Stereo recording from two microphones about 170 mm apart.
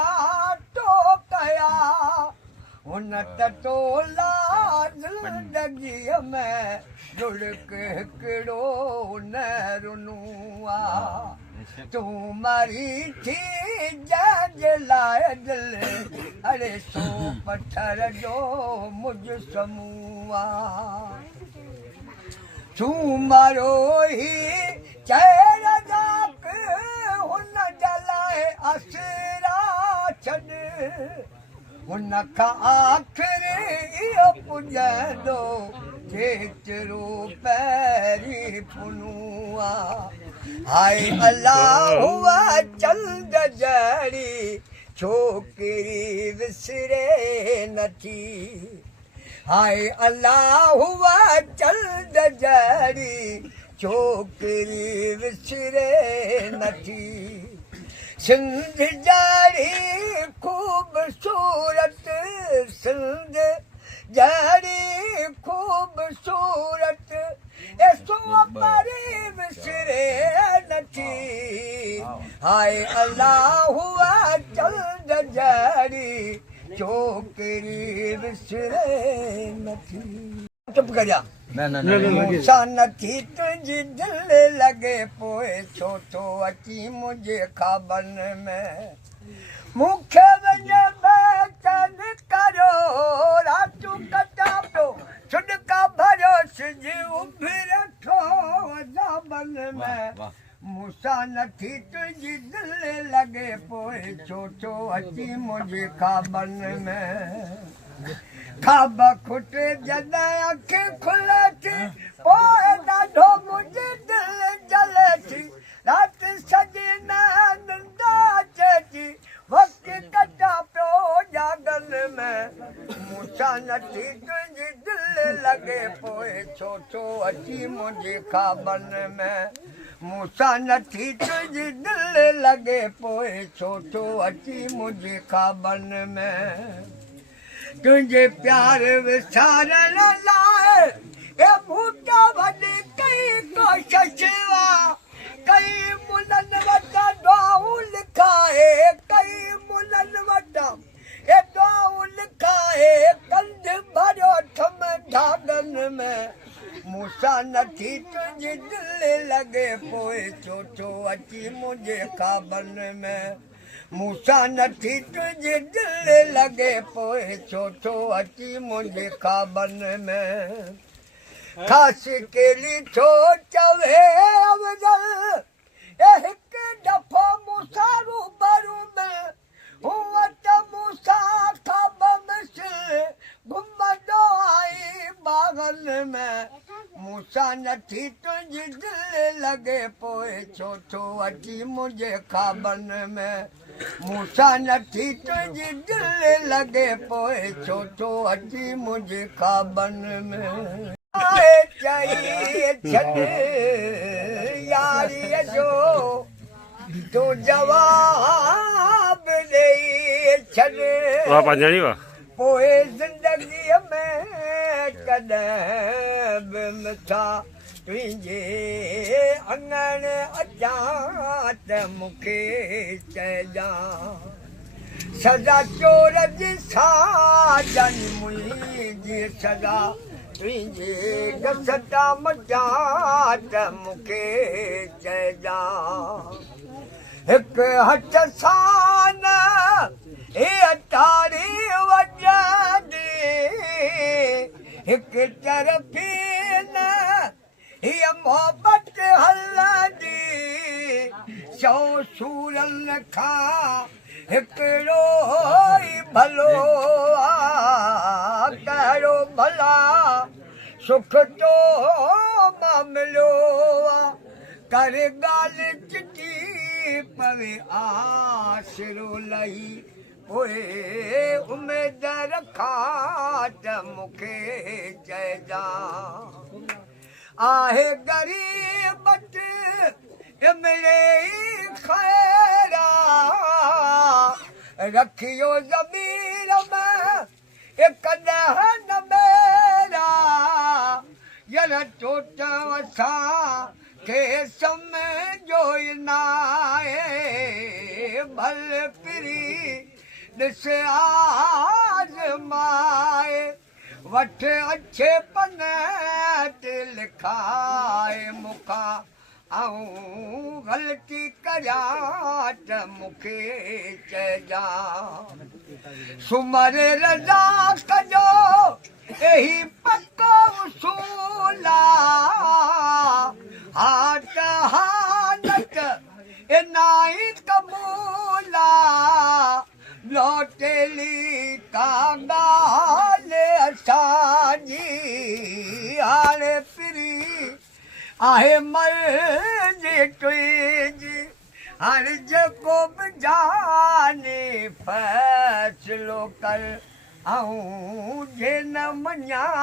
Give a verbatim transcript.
उन्नत टोला जिंदगी में जुड़ के किड़ो नरुनुआ तू मरी थी जलाए दिल अरे सो पत्थर जो मुझ समूआ तू मरो ही चेहरा जाक हुन जलाए असरा छड़ हुन का आखिरी इहो पुॼंदो जेतिरो पैरी पुनुआ हाय अल्लाह हुआ चंद जड़ी छोकरी विसरे नथी हाय अल्लाह हुआ चंद जड़ी छोकरी विसरे नथी सिंध जड़ी खूबसूरत सिंध जड़ी खूबसूरत ऐसो परी विसरे नथी हाय अल्लाह हुआ चंद जड़ी छोकरी विसरे नथी चुप कर जा सन थी तुझी दिल लगे पोए छो तो अची मुझे खाबन में मुखे वने बेचैन करो रातू कटा तो छुड़का भरो सिजी उभिर ठो जाबन में मूसा न थी तुझी दिल लगे पोए छो तो अची मुझे खाबन में खाबा खुटे जदा अख खुले थी पोए ॾाढो मुझे दिल जले थी रात सजी नंदा चेती वक्त कटा पियो जागन में मूसा न थी तुझी दिल लगे पोए छो छो अची मुझे खाबन में मूसा न थी तुझी दिल लगे पोए छो छो अची मुझे खाबन में तुझे प्यार विसारण लाए ए बूटा वॾे कई कोशिशवा कई मुनन वटा दुआऊं लिखाए कई मुनन वटा ए दुआऊं लिखाए कंध भरियो थम ढागन में मूसा न थी तुझी दिल लगे पोए छो छो अची मुझे खाबन में मूसा न थी तुझी दिल लगे पोए छो छो अची मुझे खाबन में खास केली छो चवे अवजल ए हिक दफ़ो मूसा रूबरू में मूसा ख्वाब से घुमंदो आई बागल में मूसा नथी तुंहिंजी दिलि लॻे पोइ छो थो अची मुंहिंजे ख्वाबनि में मूसा नथी तुंहिंजी दिलि लॻे पोइ छो थो अची मुंहिंजे ख्वाबनि में चई छॾ यारीअ जो तूं जवाब ॾेई छॾ पोइ ज़िंदगीअ में कॾहिं बि नथा तुंहिंजे अङण अचां त मूंखे चइजां सज़ा चोर जी साजन मुंहिंजी सज़ा तुंहिंजे घसटा मचां त मूंखे चइजां हिकु हथ सां न हे तारी वॼंदी हिकु तरफ़ी न हीअ मोहबत हलंदी सौ सूरनि खां हिकिड़ो ई भलो आहे कहिड़ो भला सुख तो मामिलो आहे कर ॻाल्हि चिटी पवे आसिरो लही पोइ उमेद रखां त मूंखे चइजां आहे ग़रीबत मिले ख़ैरा रखियो ज़मीर में कॾहिं न मेरा यर चोट असांखे सम्झो ई न आहे भल फिरी ॾिस आज़माए वठ अछे पन ते लिखाए मूंखां ऐं ग़लती करियां त मूंखे चइजां सुमरे रज़ा कजो एही पको उसूल हा त हालत इनाई क़बूल लोटेली का ॻाल्हि असांजी हाणे फिरी आहे मर्ज़ी तुंहिंजी हर जेको बि जाने फ़ैसिलो कर ऐं जे न मञा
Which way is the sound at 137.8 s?
55° left (ahead or behind).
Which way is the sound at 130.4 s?
5° right (ahead or behind).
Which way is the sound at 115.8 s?
20° right (ahead or behind).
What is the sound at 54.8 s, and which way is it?
Male singing, 45° right (ahead or behind).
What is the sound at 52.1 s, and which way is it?
Female singing, 30° right (ahead or behind).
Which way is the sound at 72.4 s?
35° right (ahead or behind).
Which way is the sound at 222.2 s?
70° right (ahead or behind).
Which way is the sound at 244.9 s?
40° left (ahead or behind).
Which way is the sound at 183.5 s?
25° right (ahead or behind).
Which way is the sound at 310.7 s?
25° right (ahead or behind).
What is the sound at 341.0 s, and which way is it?
Music, 15° right (ahead or behind).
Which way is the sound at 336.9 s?
20° left (ahead or behind).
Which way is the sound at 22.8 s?
25° right (ahead or behind).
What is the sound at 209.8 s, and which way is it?
Male singing, 45° right (ahead or behind).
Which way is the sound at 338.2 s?
25° left (ahead or behind).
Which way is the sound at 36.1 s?
25° right (ahead or behind).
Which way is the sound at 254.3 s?
35° left (ahead or behind).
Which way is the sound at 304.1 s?
20° right (ahead or behind).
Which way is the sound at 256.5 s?
5° right (ahead or behind).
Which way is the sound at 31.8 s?
25° right (ahead or behind).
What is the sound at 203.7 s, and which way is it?
Music, 45° right (ahead or behind).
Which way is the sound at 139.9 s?
35° left (ahead or behind).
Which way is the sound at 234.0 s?
10° left (ahead or behind).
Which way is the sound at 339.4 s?
35° left (ahead or behind).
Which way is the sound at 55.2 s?
20° right (ahead or behind).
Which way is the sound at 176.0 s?
25° right (ahead or behind).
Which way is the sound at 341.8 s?
15° right (ahead or behind).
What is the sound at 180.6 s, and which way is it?
Female singing, 25° right (ahead or behind).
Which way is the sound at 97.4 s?
75° left (ahead or behind).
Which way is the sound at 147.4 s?
Centre (ahead or behind).